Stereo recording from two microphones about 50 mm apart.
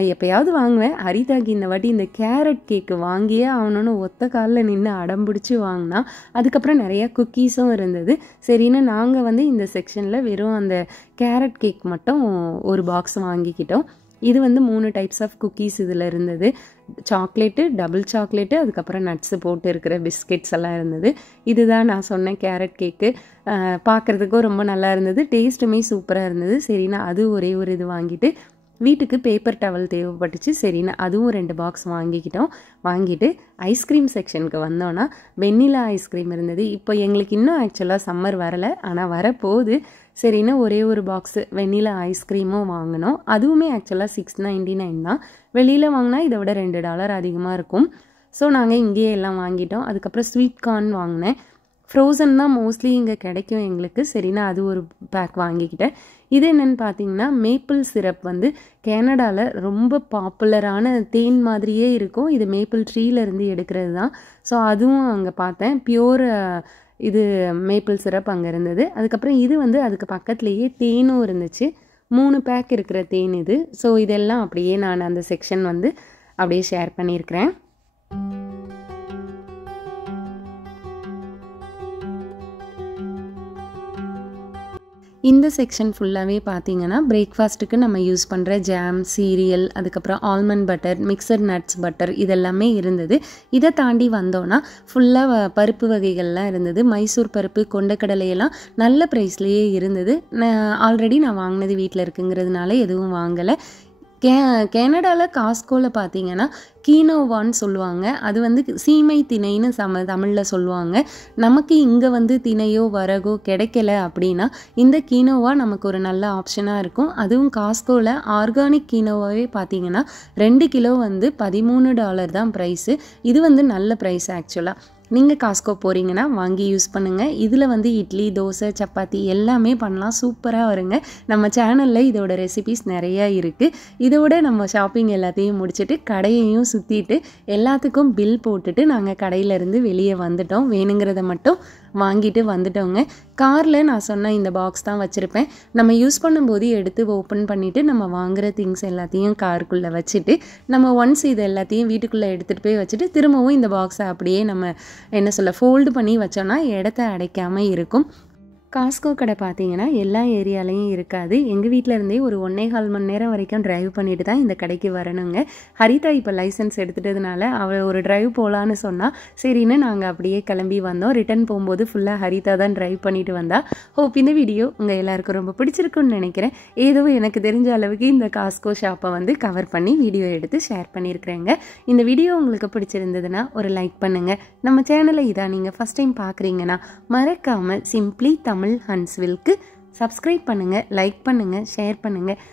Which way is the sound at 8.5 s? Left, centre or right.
Left.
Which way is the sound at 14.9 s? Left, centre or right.
Left.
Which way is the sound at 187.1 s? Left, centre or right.
Left.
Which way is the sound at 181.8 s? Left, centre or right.
Left.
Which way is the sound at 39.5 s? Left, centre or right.
Left.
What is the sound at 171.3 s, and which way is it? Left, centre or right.
A woman's voice, left.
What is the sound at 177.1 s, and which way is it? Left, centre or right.
A woman's voice, left.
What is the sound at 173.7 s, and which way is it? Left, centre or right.
A woman's voice, left.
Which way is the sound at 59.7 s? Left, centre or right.
Left.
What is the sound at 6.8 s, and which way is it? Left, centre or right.
A woman's voice, left.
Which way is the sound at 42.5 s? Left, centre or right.
Left.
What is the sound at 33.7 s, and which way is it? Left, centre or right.
A woman's voice, left.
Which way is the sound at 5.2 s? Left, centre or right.
Left.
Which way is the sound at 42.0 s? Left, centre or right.
Left.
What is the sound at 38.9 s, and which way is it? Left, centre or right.
A woman's voice, left.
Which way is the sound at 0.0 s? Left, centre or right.
Left.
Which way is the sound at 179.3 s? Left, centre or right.
Left.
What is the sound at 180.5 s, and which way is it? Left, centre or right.
A woman's voice, left.